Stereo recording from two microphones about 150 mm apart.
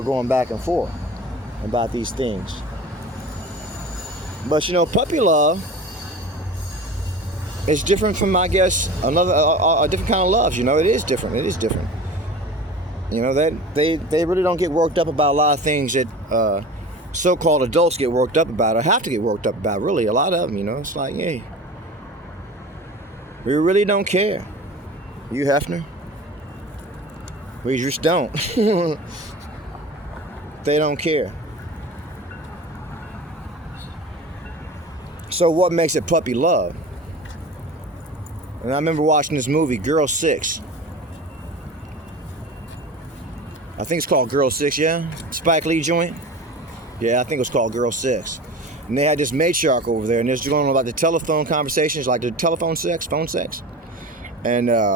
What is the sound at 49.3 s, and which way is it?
Speech, 65° right (ahead or behind).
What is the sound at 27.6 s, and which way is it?
Speech, 55° right (ahead or behind).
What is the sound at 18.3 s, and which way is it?
Speech, 55° right (ahead or behind).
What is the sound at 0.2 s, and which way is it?
Speech, 15° right (ahead or behind).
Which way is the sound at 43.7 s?
60° right (ahead or behind).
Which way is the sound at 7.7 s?
55° right (ahead or behind).